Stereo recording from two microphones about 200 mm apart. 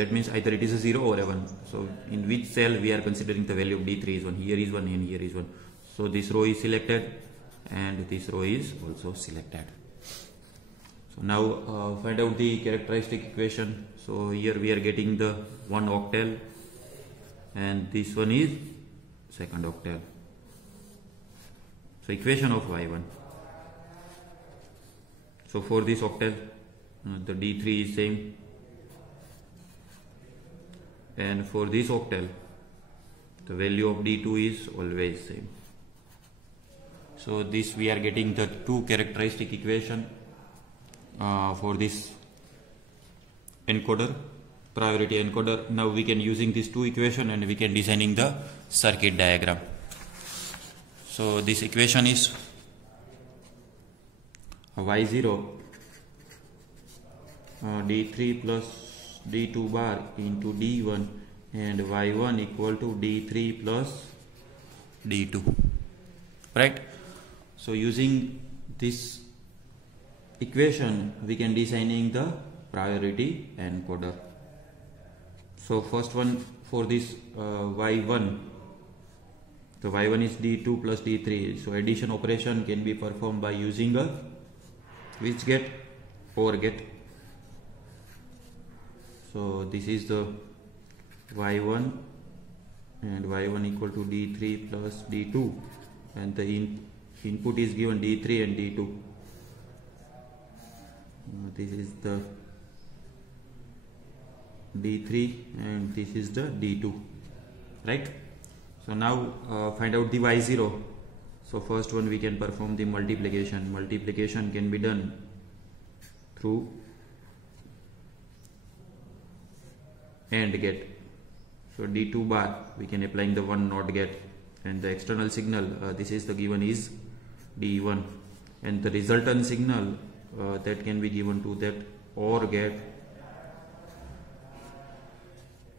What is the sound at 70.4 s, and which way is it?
Speech, 60° right (ahead or behind).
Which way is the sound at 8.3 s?
55° right (ahead or behind).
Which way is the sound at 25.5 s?
55° right (ahead or behind).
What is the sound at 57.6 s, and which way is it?
Speech, 55° right (ahead or behind).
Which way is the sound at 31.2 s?
55° right (ahead or behind).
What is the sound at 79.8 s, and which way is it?
Speech, 55° right (ahead or behind).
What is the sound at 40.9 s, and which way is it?
Speech, 40° right (ahead or behind).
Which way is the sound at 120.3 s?
55° right (ahead or behind).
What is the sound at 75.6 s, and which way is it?
Speech, 60° right (ahead or behind).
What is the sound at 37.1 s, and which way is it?
A man's voice, 55° right (ahead or behind).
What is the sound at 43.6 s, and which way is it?
A man's voice, 35° right (ahead or behind).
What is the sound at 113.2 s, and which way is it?
A man's voice, 55° right (ahead or behind).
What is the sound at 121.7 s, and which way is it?
A man's voice, 55° right (ahead or behind).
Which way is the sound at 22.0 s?
55° right (ahead or behind).